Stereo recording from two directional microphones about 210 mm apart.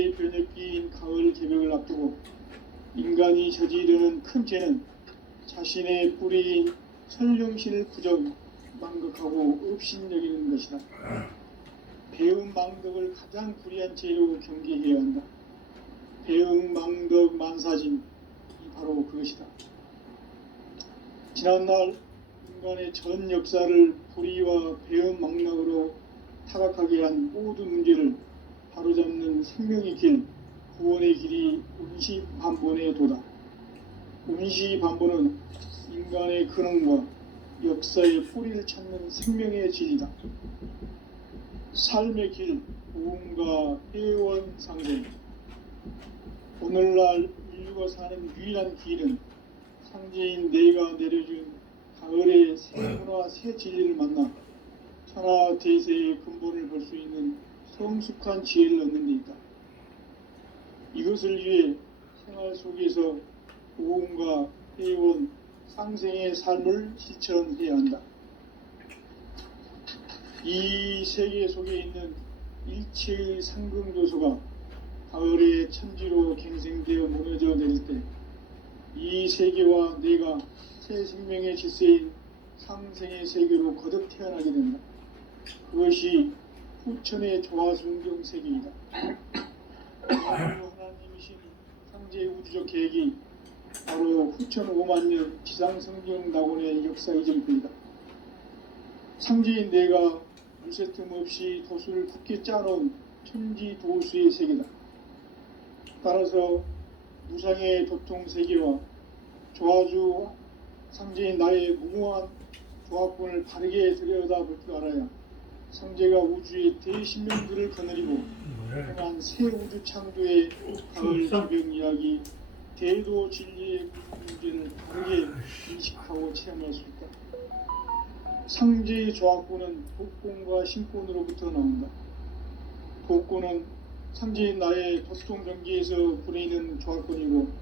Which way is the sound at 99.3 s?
45° right (ahead or behind).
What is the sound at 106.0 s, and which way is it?
A man's voice, 45° right (ahead or behind).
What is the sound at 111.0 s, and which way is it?
A man's voice, 45° right (ahead or behind).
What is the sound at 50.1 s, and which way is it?
Speech, 45° right (ahead or behind).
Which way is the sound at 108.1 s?
45° right (ahead or behind).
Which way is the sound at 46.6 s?
45° right (ahead or behind).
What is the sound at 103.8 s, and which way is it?
A man's voice, 45° right (ahead or behind).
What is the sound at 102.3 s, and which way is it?
A man's voice, 45° right (ahead or behind).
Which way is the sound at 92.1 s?
45° right (ahead or behind).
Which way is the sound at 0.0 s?
45° right (ahead or behind).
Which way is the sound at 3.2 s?
45° right (ahead or behind).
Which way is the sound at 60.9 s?
45° right (ahead or behind).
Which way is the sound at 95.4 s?
45° right (ahead or behind).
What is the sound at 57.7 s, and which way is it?
Speech, 45° right (ahead or behind).